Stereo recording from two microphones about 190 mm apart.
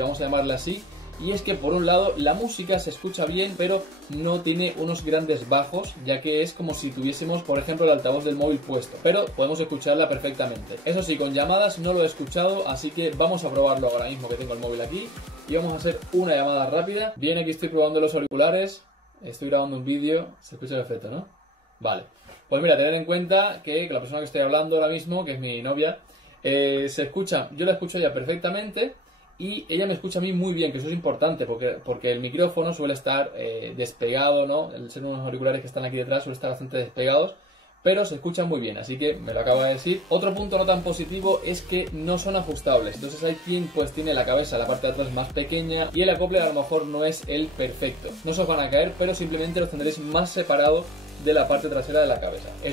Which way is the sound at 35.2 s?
20° right (ahead or behind).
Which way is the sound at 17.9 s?
20° right (ahead or behind).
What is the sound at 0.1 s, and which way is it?
Speech, 20° right (ahead or behind).